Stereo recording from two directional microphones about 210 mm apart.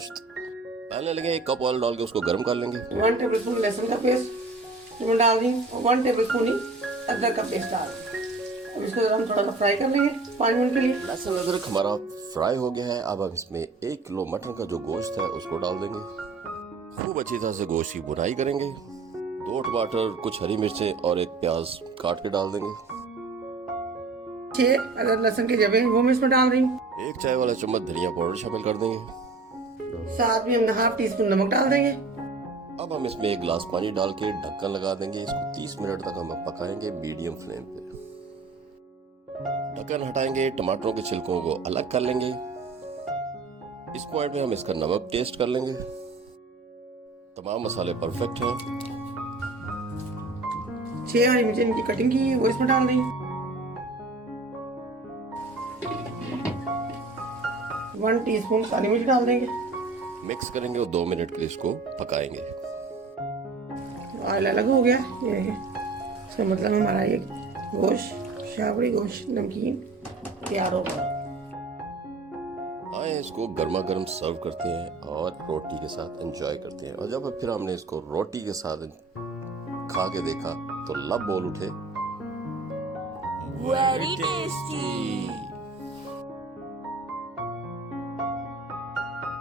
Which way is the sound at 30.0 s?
40° right (ahead or behind).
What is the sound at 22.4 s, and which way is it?
Speech, 15° right (ahead or behind).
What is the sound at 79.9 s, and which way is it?
Speech, 15° right (ahead or behind).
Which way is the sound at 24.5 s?
50° right (ahead or behind).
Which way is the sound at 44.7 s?
25° right (ahead or behind).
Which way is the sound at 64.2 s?
50° right (ahead or behind).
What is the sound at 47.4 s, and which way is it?
Speech, 30° right (ahead or behind).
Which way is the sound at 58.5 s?
35° right (ahead or behind).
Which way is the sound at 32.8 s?
30° right (ahead or behind).